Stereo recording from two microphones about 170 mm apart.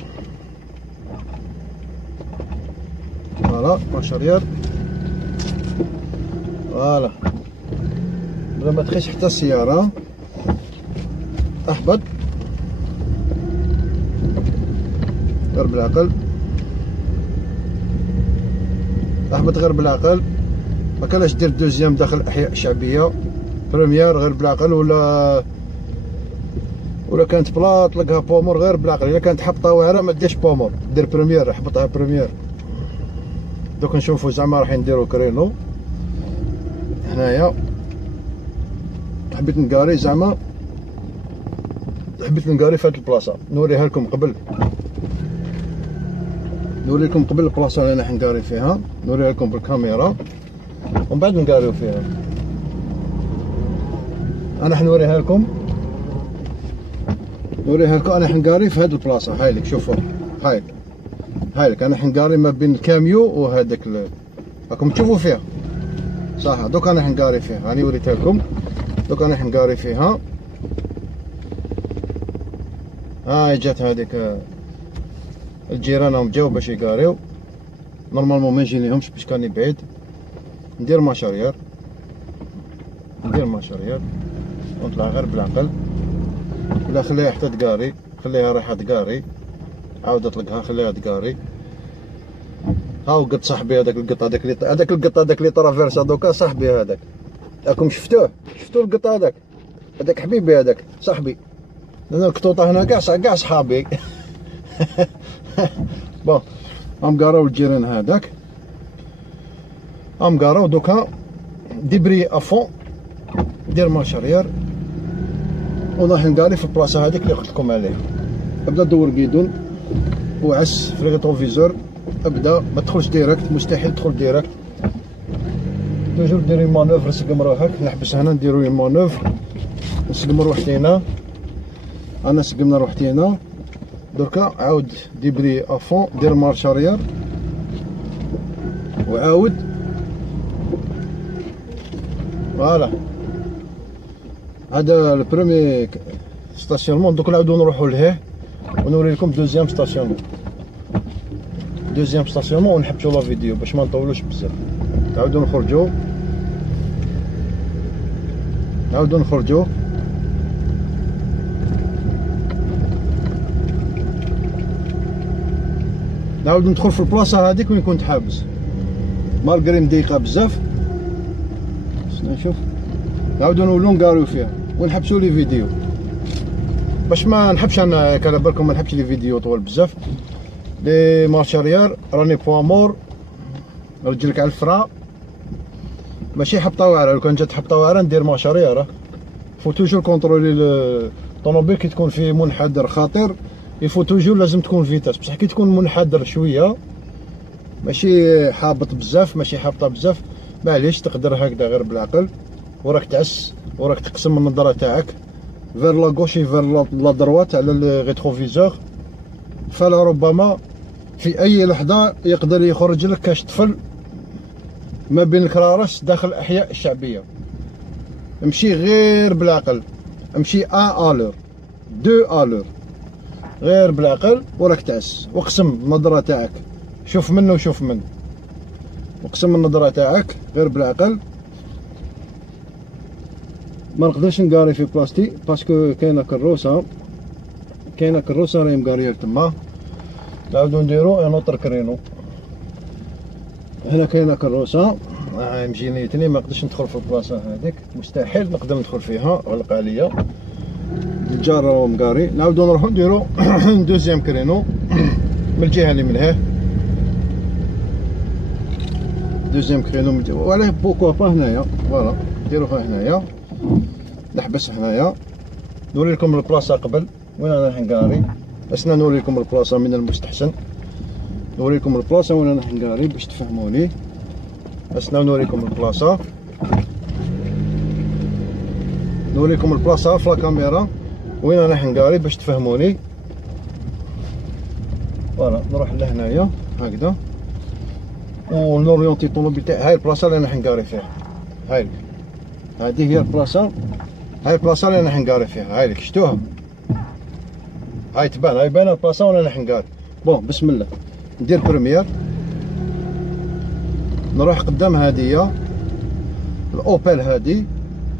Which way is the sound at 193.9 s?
15° left (ahead or behind).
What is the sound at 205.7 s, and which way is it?
Speech, 30° left (ahead or behind).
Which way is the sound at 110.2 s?
20° left (ahead or behind).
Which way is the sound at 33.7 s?
15° left (ahead or behind).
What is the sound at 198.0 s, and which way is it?
Speech, 20° left (ahead or behind).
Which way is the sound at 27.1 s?
20° left (ahead or behind).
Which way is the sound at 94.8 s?
20° left (ahead or behind).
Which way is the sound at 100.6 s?
10° left (ahead or behind).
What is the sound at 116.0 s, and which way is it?
Speech, 20° left (ahead or behind).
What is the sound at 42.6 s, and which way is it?
Speech, 15° left (ahead or behind).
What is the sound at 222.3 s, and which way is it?
Speech, 20° left (ahead or behind).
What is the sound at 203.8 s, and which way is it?
Speech, 20° left (ahead or behind).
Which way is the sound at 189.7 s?
20° left (ahead or behind).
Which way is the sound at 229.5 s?
20° left (ahead or behind).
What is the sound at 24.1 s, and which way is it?
A man's voice, 20° left (ahead or behind).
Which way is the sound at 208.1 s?
15° left (ahead or behind).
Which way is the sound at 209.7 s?
20° left (ahead or behind).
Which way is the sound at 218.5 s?
20° right (ahead or behind).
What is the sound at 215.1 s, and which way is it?
Speech, 25° left (ahead or behind).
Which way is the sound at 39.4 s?
20° left (ahead or behind).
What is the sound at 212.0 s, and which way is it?
Speech, 25° left (ahead or behind).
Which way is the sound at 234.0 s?
35° left (ahead or behind).